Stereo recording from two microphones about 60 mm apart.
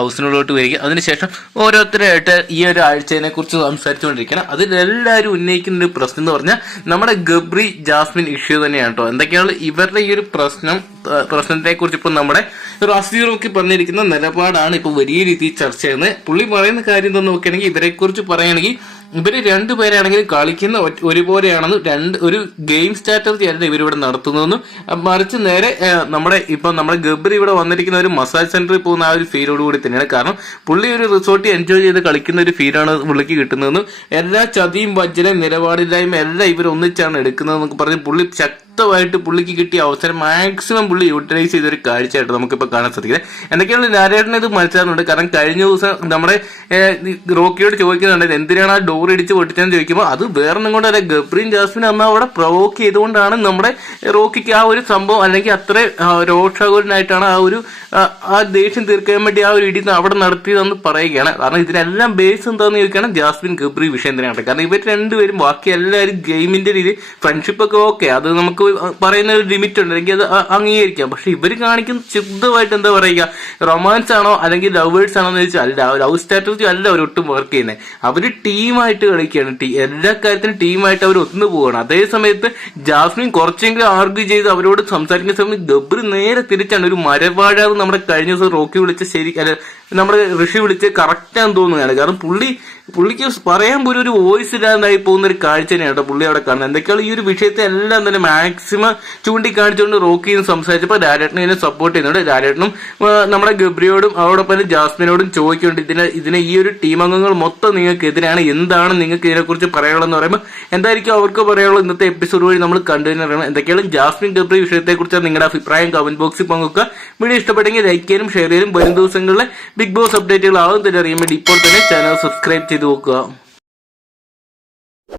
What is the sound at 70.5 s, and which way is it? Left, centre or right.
Speech, centre.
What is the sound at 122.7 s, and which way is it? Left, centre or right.
A man's voice, centre.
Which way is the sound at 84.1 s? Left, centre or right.
Left.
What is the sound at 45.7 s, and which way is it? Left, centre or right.
A man's voice, centre.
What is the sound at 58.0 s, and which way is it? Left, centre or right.
Speech, left.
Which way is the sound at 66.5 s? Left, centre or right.
Left.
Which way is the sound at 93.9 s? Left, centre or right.
Centre.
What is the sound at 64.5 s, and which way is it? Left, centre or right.
Speech, left.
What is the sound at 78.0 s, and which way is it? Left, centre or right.
Speech, centre.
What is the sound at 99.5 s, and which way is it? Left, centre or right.
A man's voice, centre.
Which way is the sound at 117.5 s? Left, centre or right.
Centre.